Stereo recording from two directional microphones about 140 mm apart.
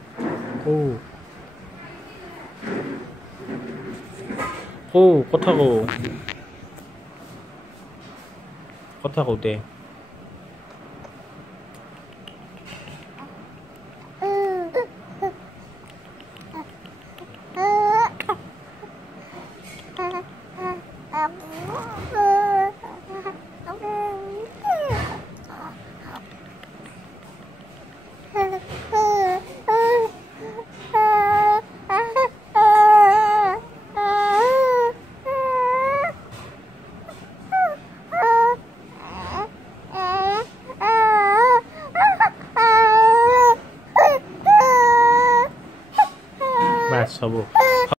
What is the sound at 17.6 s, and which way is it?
Baby cry, 20° right (ahead or behind).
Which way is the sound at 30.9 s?
10° right (ahead or behind).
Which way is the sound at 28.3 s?
15° right (ahead or behind).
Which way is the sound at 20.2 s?
15° right (ahead or behind).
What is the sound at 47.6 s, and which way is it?
Baby cry, 15° right (ahead or behind).